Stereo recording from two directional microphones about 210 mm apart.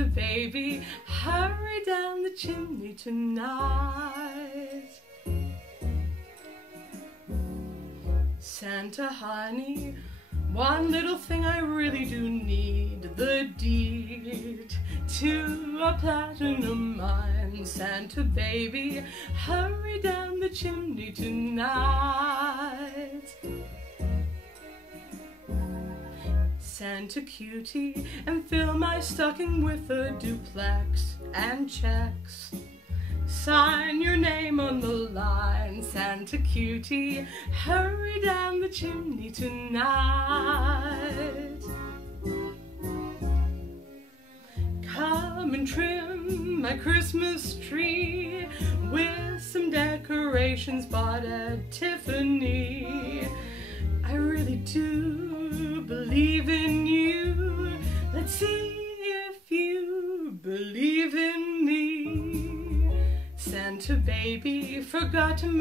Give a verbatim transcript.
Baby, hurry down the chimney tonight. Santa honey, one little thing I really do need, the deed to a platinum mine. Santa baby, hurry down the chimney tonight. Santa cutie, and fill my stocking with a duplex and checks. Sign your name on the line. Santa cutie, hurry down the chimney tonight. Come and trim my Christmas tree with some decorations bought at Tiffany. I really do believe in you. Let's see if you believe in me. Santa baby, forgot to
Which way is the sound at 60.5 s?
5° right (ahead or behind).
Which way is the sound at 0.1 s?
5° right (ahead or behind).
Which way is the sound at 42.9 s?
35° right (ahead or behind).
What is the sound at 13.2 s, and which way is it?
Speech, 5° right (ahead or behind).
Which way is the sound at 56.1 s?
5° right (ahead or behind).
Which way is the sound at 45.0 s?
5° right (ahead or behind).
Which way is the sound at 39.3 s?
5° right (ahead or behind).